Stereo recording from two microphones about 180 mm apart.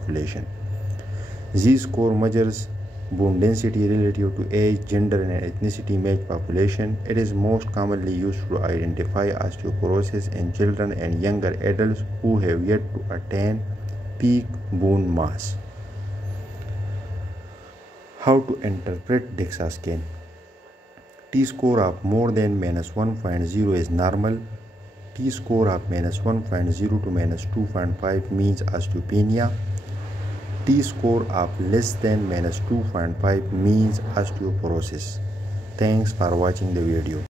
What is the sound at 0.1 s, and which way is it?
Speech, 15° right (ahead or behind).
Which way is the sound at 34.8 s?
20° right (ahead or behind).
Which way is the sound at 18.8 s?
25° right (ahead or behind).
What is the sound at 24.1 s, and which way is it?
A man's voice, 30° right (ahead or behind).